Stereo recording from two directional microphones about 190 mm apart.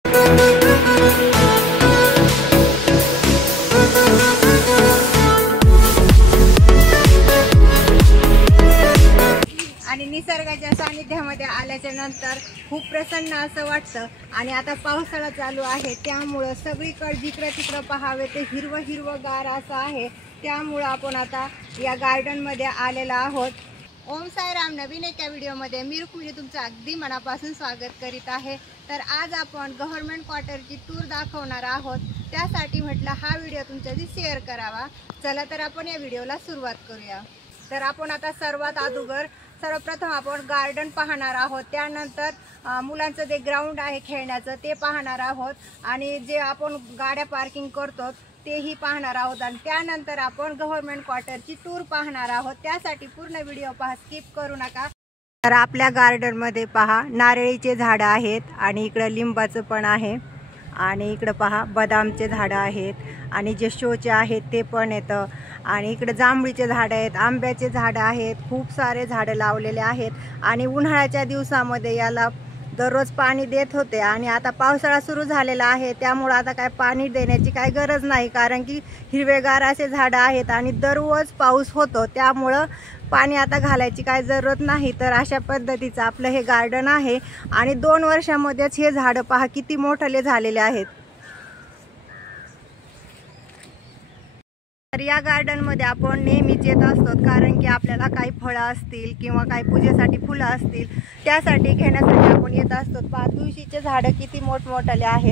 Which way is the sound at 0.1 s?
Centre (ahead or behind).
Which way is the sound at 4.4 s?
Centre (ahead or behind).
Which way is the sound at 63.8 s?
5° left (ahead or behind).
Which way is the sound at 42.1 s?
10° right (ahead or behind).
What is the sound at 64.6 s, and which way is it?
Speech, centre (ahead or behind).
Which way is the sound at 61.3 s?
5° left (ahead or behind).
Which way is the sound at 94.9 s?
5° right (ahead or behind).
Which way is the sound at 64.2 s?
10° right (ahead or behind).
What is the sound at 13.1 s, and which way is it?
Speech, 5° right (ahead or behind).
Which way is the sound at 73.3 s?
15° right (ahead or behind).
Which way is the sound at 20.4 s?
5° left (ahead or behind).